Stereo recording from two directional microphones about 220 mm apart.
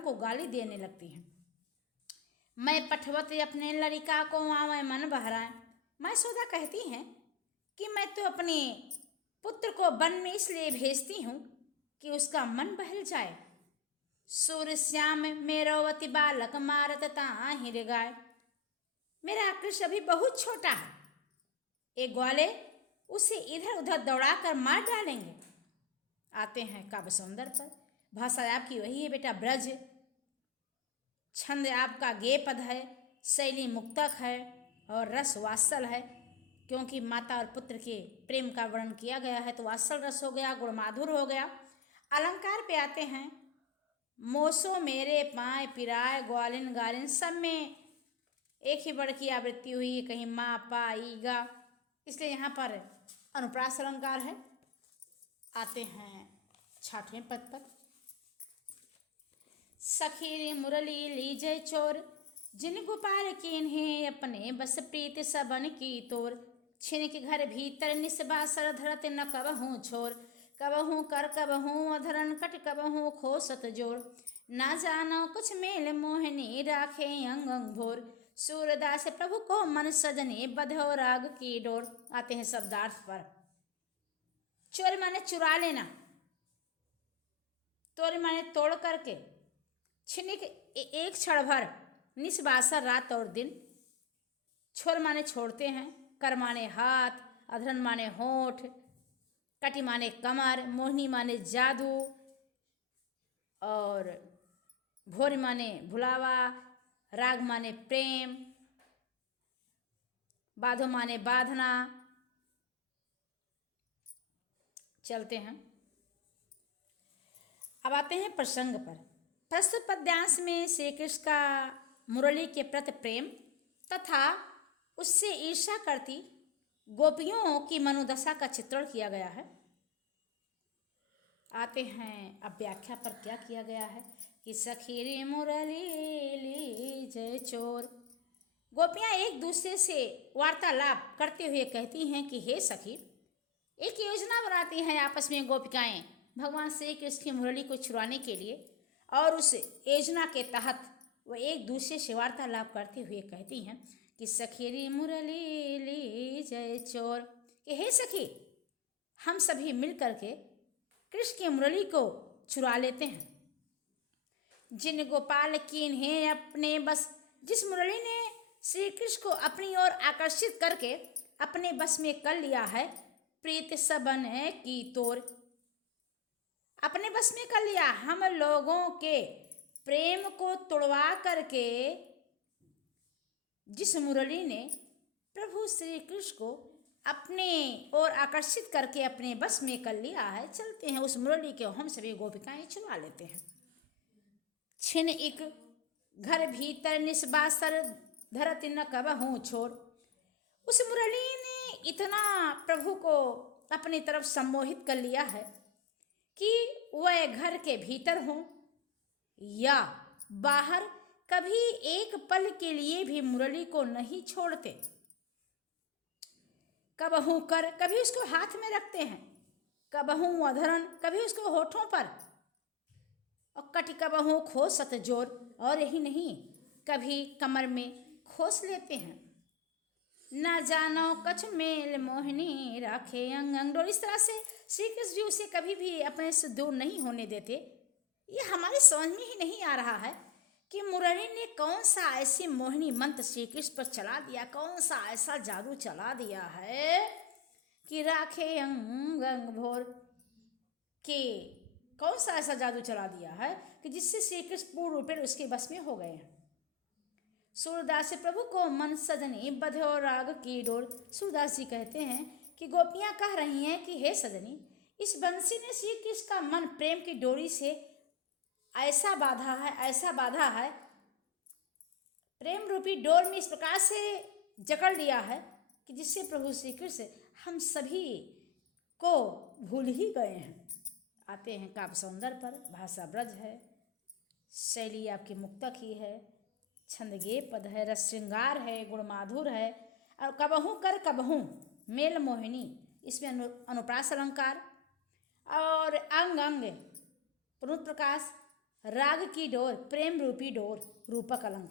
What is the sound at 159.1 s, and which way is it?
Music, 40° left (ahead or behind).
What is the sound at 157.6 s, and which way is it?
A woman's voice, 40° left (ahead or behind).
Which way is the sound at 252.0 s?
40° left (ahead or behind).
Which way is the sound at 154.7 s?
45° left (ahead or behind).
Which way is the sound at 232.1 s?
40° left (ahead or behind).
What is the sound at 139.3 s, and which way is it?
A woman's voice, 40° left (ahead or behind).